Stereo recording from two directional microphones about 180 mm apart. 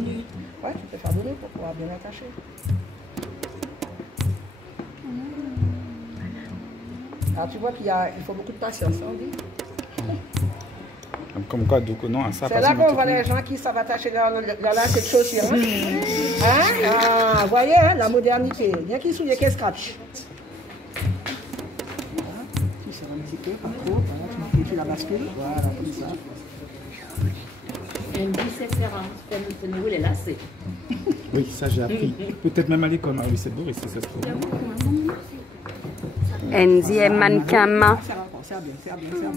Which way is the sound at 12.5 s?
45° right (ahead or behind).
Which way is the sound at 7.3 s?
45° right (ahead or behind).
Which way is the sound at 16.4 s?
45° right (ahead or behind).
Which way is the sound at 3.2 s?
Centre (ahead or behind).